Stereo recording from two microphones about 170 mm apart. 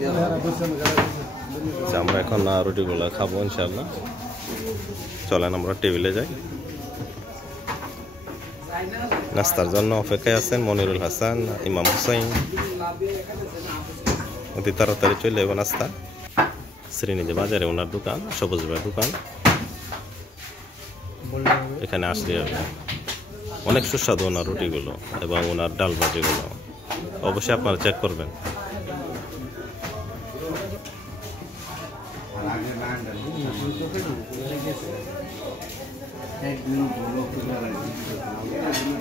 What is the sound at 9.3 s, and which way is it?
A man's voice, centre (ahead or behind).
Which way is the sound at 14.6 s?
Centre (ahead or behind).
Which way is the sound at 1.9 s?
20° right (ahead or behind).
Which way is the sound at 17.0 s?
Centre (ahead or behind).